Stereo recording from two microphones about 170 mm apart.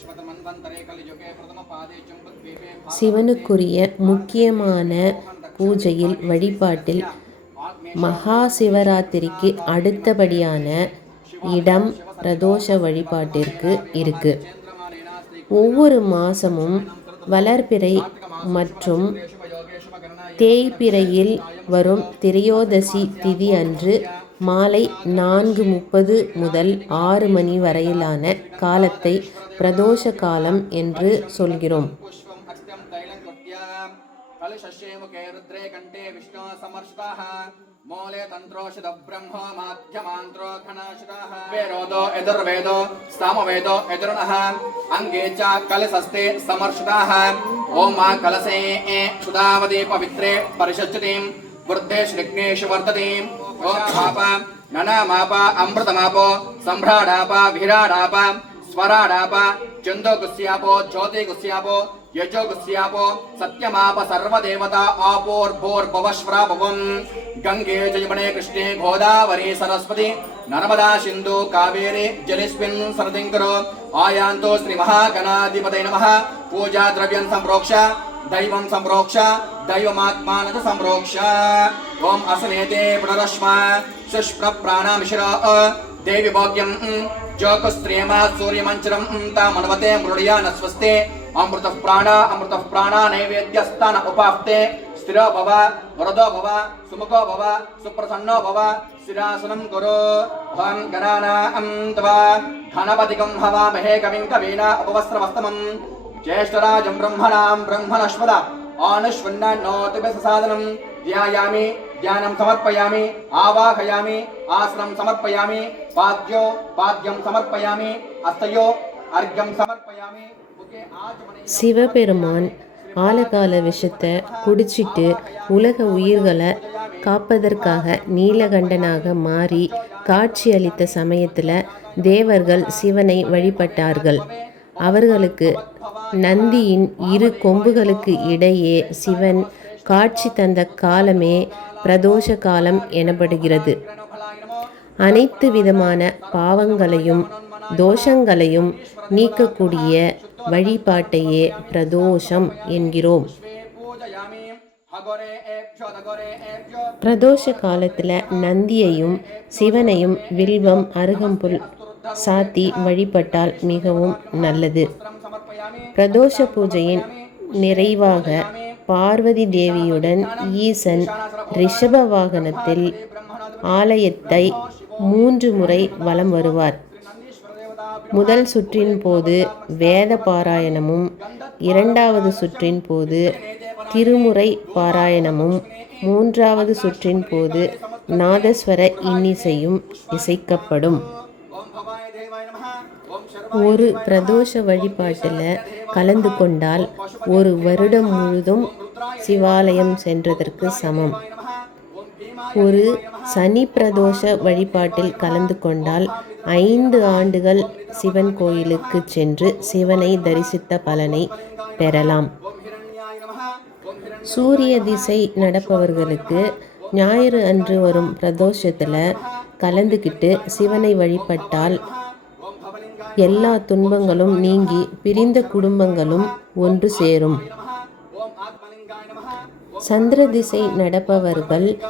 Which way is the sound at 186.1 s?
35° left (ahead or behind).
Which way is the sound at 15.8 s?
35° left (ahead or behind).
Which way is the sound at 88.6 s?
15° right (ahead or behind).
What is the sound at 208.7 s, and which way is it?
Speech, 40° left (ahead or behind).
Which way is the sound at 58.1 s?
Centre (ahead or behind).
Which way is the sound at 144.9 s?
45° left (ahead or behind).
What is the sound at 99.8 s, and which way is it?
A man's voice, centre (ahead or behind).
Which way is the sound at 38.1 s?
15° right (ahead or behind).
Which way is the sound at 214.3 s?
30° left (ahead or behind).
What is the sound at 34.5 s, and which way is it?
Speech, 15° right (ahead or behind).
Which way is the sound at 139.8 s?
50° left (ahead or behind).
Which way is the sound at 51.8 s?
10° right (ahead or behind).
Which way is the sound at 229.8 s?
30° left (ahead or behind).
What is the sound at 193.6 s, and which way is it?
A woman's voice, 40° left (ahead or behind).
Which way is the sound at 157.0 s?
30° left (ahead or behind).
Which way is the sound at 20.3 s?
35° left (ahead or behind).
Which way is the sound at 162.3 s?
35° left (ahead or behind).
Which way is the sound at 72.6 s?
10° right (ahead or behind).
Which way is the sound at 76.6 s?
10° right (ahead or behind).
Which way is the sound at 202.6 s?
45° left (ahead or behind).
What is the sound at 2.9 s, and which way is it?
A woman's voice, 30° left (ahead or behind).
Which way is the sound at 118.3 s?
Centre (ahead or behind).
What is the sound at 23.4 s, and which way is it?
Speech, 35° left (ahead or behind).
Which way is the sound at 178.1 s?
40° left (ahead or behind).